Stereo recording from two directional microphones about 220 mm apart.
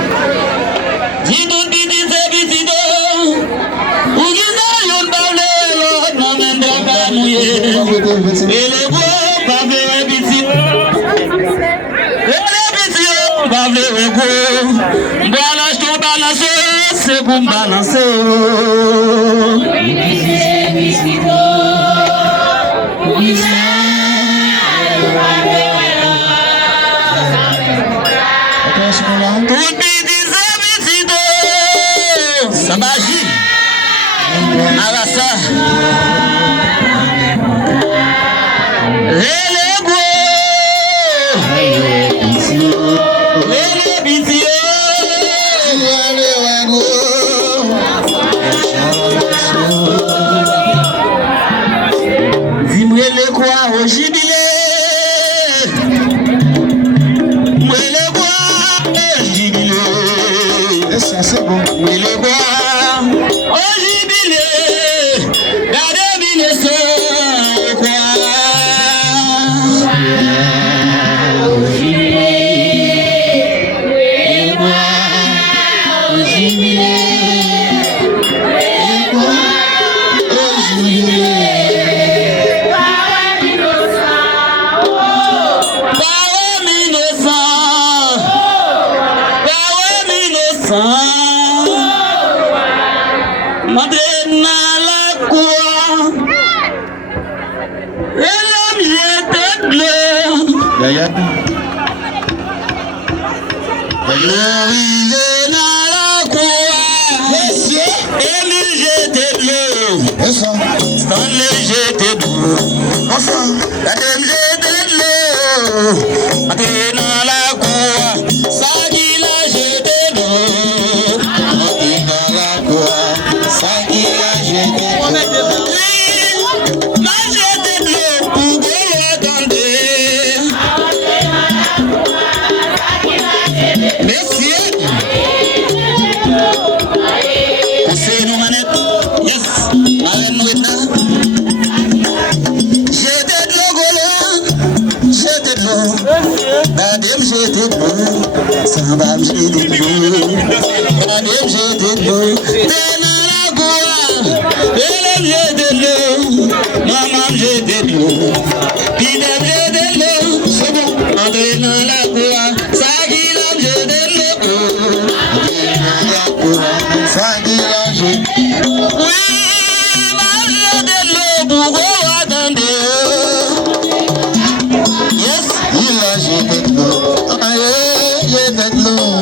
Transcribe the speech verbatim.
Yes,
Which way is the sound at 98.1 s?
15° right (ahead or behind).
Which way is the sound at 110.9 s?
10° right (ahead or behind).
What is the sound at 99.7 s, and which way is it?
Bleat, 5° right (ahead or behind).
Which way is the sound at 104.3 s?
15° right (ahead or behind).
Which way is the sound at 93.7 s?
30° right (ahead or behind).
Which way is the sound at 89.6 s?
25° right (ahead or behind).